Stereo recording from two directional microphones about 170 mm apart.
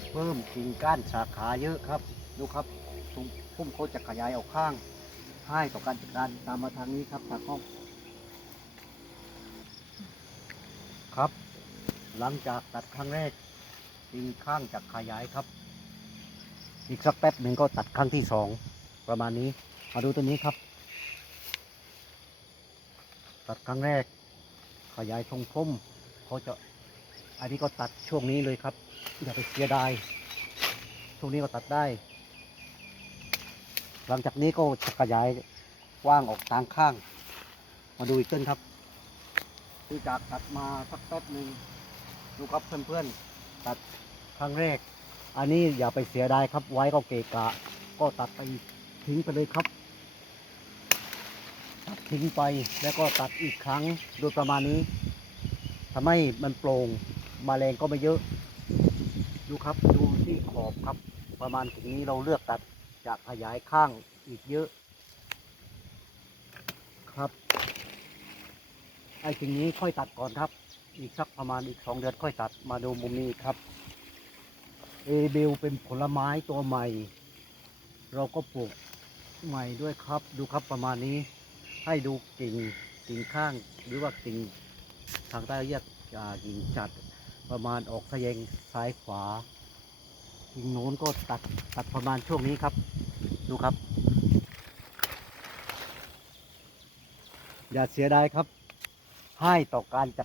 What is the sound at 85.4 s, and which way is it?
Speech, 15° right (ahead or behind).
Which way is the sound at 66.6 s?
Centre (ahead or behind).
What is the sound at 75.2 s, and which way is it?
Speech, 5° right (ahead or behind).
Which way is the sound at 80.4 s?
15° right (ahead or behind).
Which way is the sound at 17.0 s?
20° left (ahead or behind).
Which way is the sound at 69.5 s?
30° left (ahead or behind).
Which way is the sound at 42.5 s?
20° left (ahead or behind).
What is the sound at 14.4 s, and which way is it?
Speech, 15° left (ahead or behind).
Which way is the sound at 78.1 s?
15° right (ahead or behind).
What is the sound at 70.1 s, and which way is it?
Speech, 15° left (ahead or behind).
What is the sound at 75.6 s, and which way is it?
Speech, 15° right (ahead or behind).